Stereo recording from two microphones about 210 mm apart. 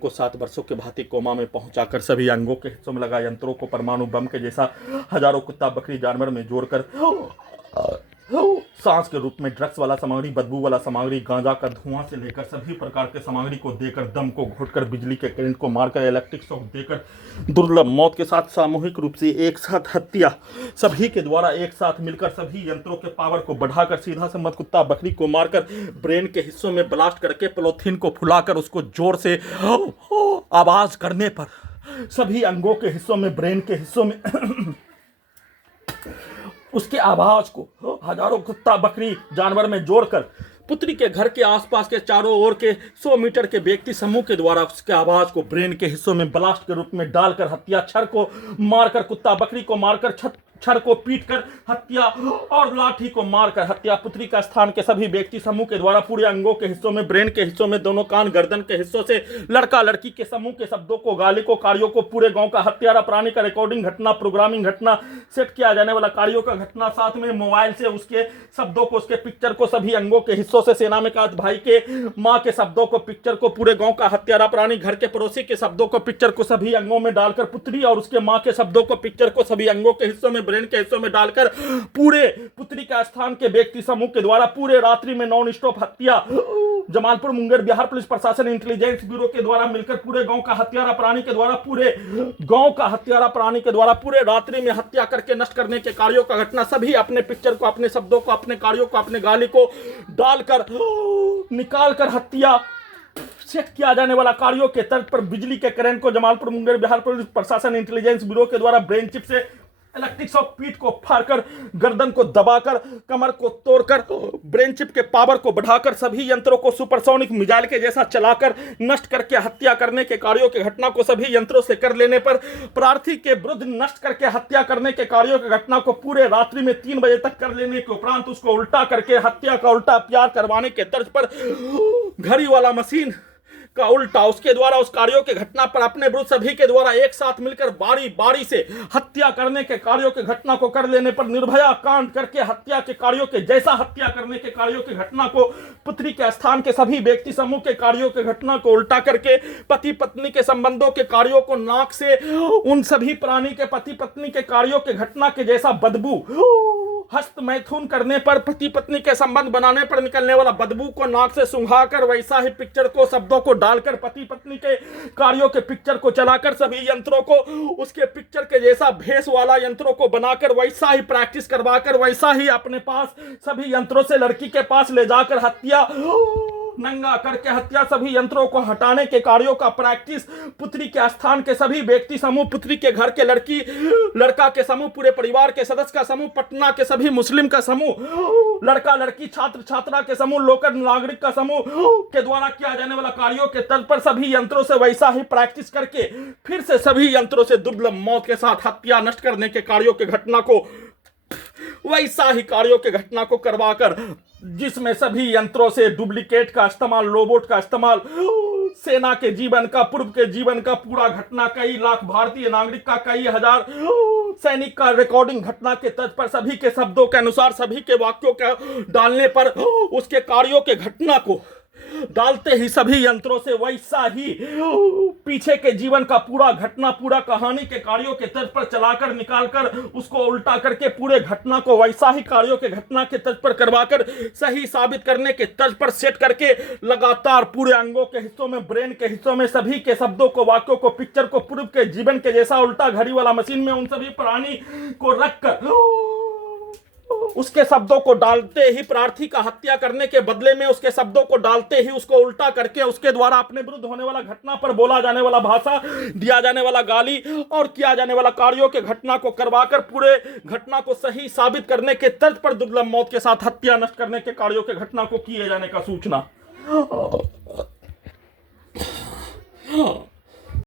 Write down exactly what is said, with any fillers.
को सात वर्षों के भांति कोमा में पहुंचाकर सभी अंगों के हिस्सों में लगा यंत्रों को परमाणु बम के जैसा हजारों कुत्ता बकरी जानवर में जोड़कर सांस के रूप में ड्रग्स वाला सामग्री, बदबू वाला सामग्री, गांजा का धुआं से लेकर सभी प्रकार के सामग्री को देकर, दम को घोटकर, बिजली के करंट को मारकर, इलेक्ट्रिक शॉक देकर, दुर्लभ मौत के साथ सामूहिक रूप से एक साथ हत्या, सभी के द्वारा एक साथ मिलकर सभी यंत्रों के पावर को बढ़ाकर सीधा से मत कुत्ता बकरी को मारकर ब्रेन के हिस्सों में ब्लास्ट करके पॉलीथीन को फुलाकर उसको जोर से आवाज करने पर सभी अंगों के हिस्सों में, ब्रेन के हिस्सों में उसके आवाज को हजारों कुत्ता बकरी जानवर में जोड़कर पुत्री के घर के आसपास के चारों ओर के सौ मीटर के व्यक्ति समूह के द्वारा उसके आवाज को ब्रेन के हिस्सों में ब्लास्ट के रूप में डालकर हत्या, छर को मारकर, कुत्ता बकरी को मारकर, छत छर को पीटकर हत्या और लाठी को मारकर हत्या, पुत्री का स्थान के सभी व्यक्ति समूह के द्वारा पूरे अंगों के हिस्सों में, ब्रेन के हिस्सों में, दोनों कान गर्दन के हिस्सों से लड़का लड़की के समूह के शब्दों को, गाली को, कार्यों को, पूरे गांव का हत्यारा प्राणी का रिकॉर्डिंग घटना, प्रोग्रामिंग घटना, सेट किया जाने वाला कार्यों का घटना, साथ में मोबाइल से उसके शब्दों को, उसके पिक्चर को, सभी अंगों के हिस्सों से, सेना में कात भाई के माँ के शब्दों को, पिक्चर को, पूरे गाँव का हत्यारा प्राणी, घर के पड़ोसी के शब्दों को, पिक्चर को सभी अंगों में डालकर पुत्री और उसके माँ के शब्दों को, पिक्चर को सभी अंगों के हिस्सों में, ब्रेन के हिस्सों में डाल कर पूरे पुत्री का स्थान के व्यक्ति समूह के द्वारा पूरे रात्रि में नॉन स्टॉप हत्या, जमालपुर मुंगेर बिहार पुलिस प्रशासन इंटेलिजेंस ब्यूरो के द्वारा मिलकर पूरे गांव का हत्यारा प्राणी के द्वारा पूरे गांव का हत्यारा प्राणी के द्वारा पूरे रात्रि में हत्या करके नष्ट करने के कार्यों का घटना, सभी अपने पिक्चर को, अपने शब्दों को, अपने कार्यों को, अपने गाली को डालकर निकाल कर हत्या सेट किया जाने वाला कार्यों के तर्ज पर बिजली के करंट को जमालपुर मुंगेर बिहार पुलिस प्रशासन इंटेलिजेंस ब्यूरो के द्वारा ब्रेन चिप से इलेक्ट्रिक शॉक पीठ को फाड़कर, गर्दन को दबाकर, कमर को तोड़कर, ब्रेन चिप के पावर को बढ़ाकर, सभी यंत्रों को सुपरसोनिक मिसाइल के जैसा चलाकर नष्ट करके हत्या करने के कार्यों की घटना को सभी यंत्रों से कर लेने पर प्रार्थी के विरुद्ध नष्ट करके हत्या करने के कार्यों की घटना को पूरे रात्रि में तीन बजे तक कर लेने के उपरांत उसको उल्टा करके हत्या का उल्टा प्यार करवाने के तर्ज पर घड़ी वाला मशीन का उल्टा उसके द्वारा उस कार्यों के घटना पर अपने विरुद्ध सभी के द्वारा एक साथ मिलकर बारी बारी से हत्या करने के कार्यों के घटना को कर लेने पर निर्भया कांड करके हत्या के कार्यों के जैसा हत्या करने के कार्यों की घटना को पुत्री के स्थान के सभी व्यक्ति समूह के कार्यों के घटना को उल्टा करके पति पत्नी के संबंधों के कार्यों को नाक से उन सभी प्राणी के पति पत्नी के कार्यों के घटना के जैसा बदबू, हस्त मैथुन करने पर पति पत्नी के संबंध बनाने पर निकलने वाला बदबू को नाक से सुंघाकर वैसा ही पिक्चर को, शब्दों को डालकर पति पत्नी के कार्यों के पिक्चर को चलाकर सभी यंत्रों को उसके पिक्चर के जैसा भेस वाला यंत्रों को बनाकर वैसा ही प्रैक्टिस करवाकर वैसा ही अपने पास सभी यंत्रों से लड़की के पास ले जाकर हत्या नंगा करके हत्या, सभी यंत्रों को हटाने के कार्यों का प्रैक्टिस पुत्री के स्थान के सभी व्यक्ति समूह, पुत्री के घर के लड़की लड़का के समूह, पूरे परिवार के सदस्य का समूह, पटना के सभी मुस्लिम का समूह, लड़का लड़की छात्र छात्रा के समूह, लोकल नागरिक का समूह के द्वारा किया जाने वाला कार्यों के तर्ज पर सभी यंत्रों से वैसा ही प्रैक्टिस करके फिर से सभी यंत्रों से दुर्लभ मौत के साथ हत्या नष्ट करने के कार्यों के घटना को वैसा ही कार्यों के घटना को करवाकर जिसमें सभी यंत्रों से डुप्लीकेट का इस्तेमाल, रोबोट का इस्तेमाल, सेना के जीवन का, पूर्व के जीवन का पूरा घटना, कई लाख भारतीय नागरिक का, कई हजार सैनिक का रिकॉर्डिंग घटना के तर्ज पर सभी के शब्दों के अनुसार सभी के वाक्यों के डालने पर उसके कार्यों के घटना को डालते ही सभी यंत्रों से वैसा ही पीछे के जीवन का पूरा घटना, पूरा कहानी के कार्यों के तर्ज पर चलाकर निकालकर उसको उल्टा करके पूरे घटना को वैसा ही कार्यों के घटना के तर्ज पर करवाकर सही साबित करने के तर्ज पर सेट करके लगातार पूरे अंगों के हिस्सों में, ब्रेन के हिस्सों में सभी के शब्दों को, वाक्यों को, पिक्चर को पूर्व के जीवन के जैसा उल्टा घड़ी वाला मशीन में उन सभी प्राणी को रखकर उसके शब्दों को डालते ही प्रार्थी का हत्या करने के बदले में उसके शब्दों को डालते ही उसको उल्टा करके उसके द्वारा अपने विरुद्ध होने वाला घटना पर बोला जाने वाला भाषा, दिया जाने वाला गाली और किया जाने वाला कार्यों के घटना को करवाकर पूरे घटना को सही साबित करने के तर्ज पर दुर्लभ मौत के साथ हत्या नष्ट करने के कार्यों के घटना को किए जाने का सूचना।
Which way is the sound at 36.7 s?
20° right (ahead or behind).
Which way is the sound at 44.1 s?
20° right (ahead or behind).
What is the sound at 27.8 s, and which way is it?
Speech, 5° right (ahead or behind).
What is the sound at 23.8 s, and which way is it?
Speech, 15° left (ahead or behind).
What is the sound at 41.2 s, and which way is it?
Speech, 15° right (ahead or behind).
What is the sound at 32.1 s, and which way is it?
Speech, 30° right (ahead or behind).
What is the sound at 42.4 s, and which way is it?
Speech, centre (ahead or behind).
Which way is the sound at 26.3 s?
20° right (ahead or behind).